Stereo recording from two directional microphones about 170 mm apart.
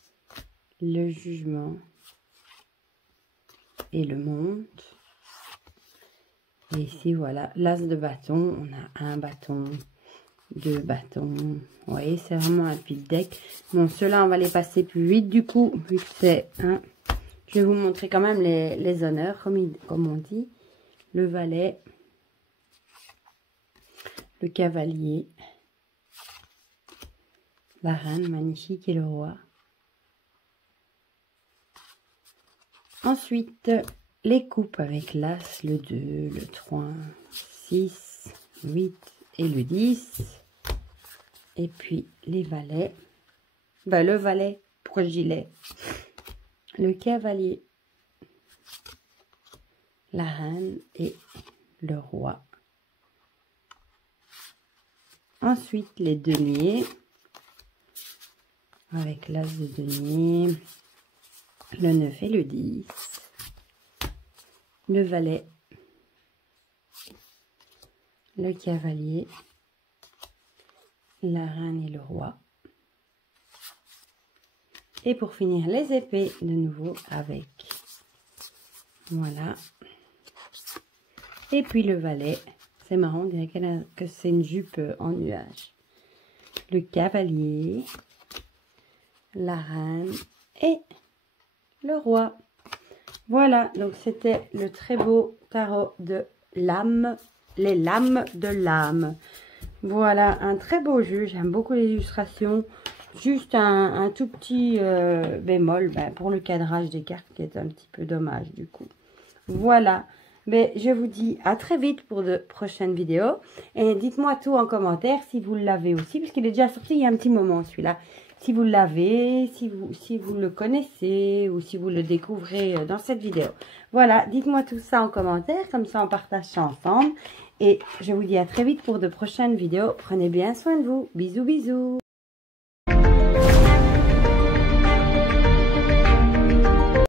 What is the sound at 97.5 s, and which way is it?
Speech, centre (ahead or behind).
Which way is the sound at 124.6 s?
20° right (ahead or behind).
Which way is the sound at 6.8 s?
40° right (ahead or behind).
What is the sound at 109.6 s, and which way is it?
Speech, 30° right (ahead or behind).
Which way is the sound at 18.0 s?
35° right (ahead or behind).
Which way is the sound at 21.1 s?
45° right (ahead or behind).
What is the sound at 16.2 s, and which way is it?
Speech, 50° right (ahead or behind).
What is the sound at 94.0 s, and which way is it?
Speech, 30° right (ahead or behind).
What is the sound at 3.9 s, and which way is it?
Speech, 50° right (ahead or behind).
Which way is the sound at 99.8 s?
25° right (ahead or behind).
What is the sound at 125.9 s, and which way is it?
Speech, 40° right (ahead or behind).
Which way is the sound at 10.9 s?
50° right (ahead or behind).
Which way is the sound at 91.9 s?
30° right (ahead or behind).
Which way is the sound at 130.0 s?
15° right (ahead or behind).